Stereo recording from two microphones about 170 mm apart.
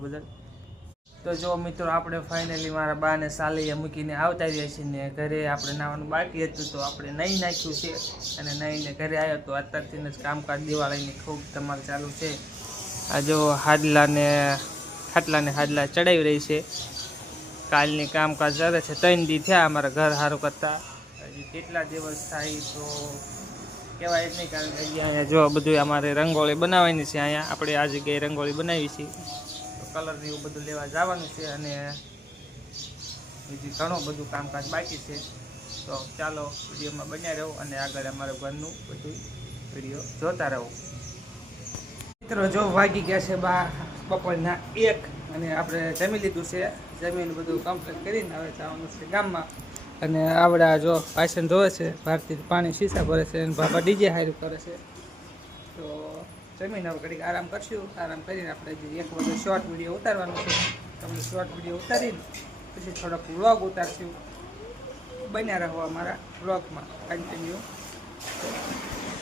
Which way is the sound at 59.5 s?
5° right (ahead or behind).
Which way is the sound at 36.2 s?
5° right (ahead or behind).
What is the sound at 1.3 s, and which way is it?
A man's voice, 5° right (ahead or behind).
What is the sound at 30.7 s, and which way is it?
Speech, 5° right (ahead or behind).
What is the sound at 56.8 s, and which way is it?
Speech, 5° right (ahead or behind).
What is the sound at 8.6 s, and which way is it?
A man's voice, 10° right (ahead or behind).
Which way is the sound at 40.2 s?
5° right (ahead or behind).